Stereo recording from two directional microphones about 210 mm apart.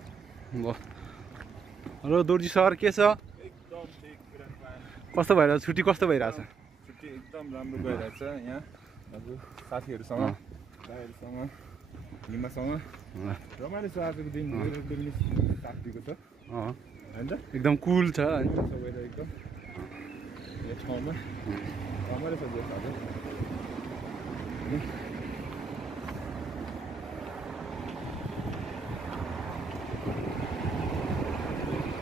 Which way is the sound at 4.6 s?
5° right (ahead or behind).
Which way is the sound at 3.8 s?
Centre (ahead or behind).